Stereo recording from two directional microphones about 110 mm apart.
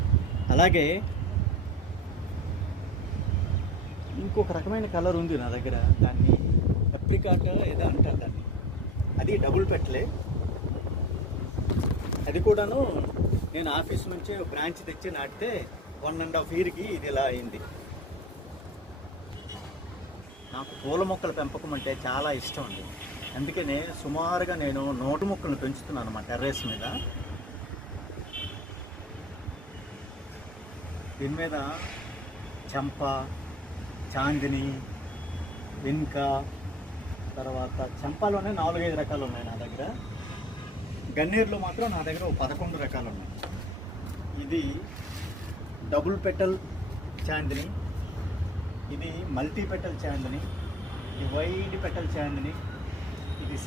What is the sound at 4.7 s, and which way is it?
Speech, 50° left (ahead or behind).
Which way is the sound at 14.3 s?
90° left.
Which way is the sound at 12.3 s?
90° left.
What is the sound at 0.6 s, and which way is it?
Speech, 85° left.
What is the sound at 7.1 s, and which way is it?
Speech, 60° left (ahead or behind).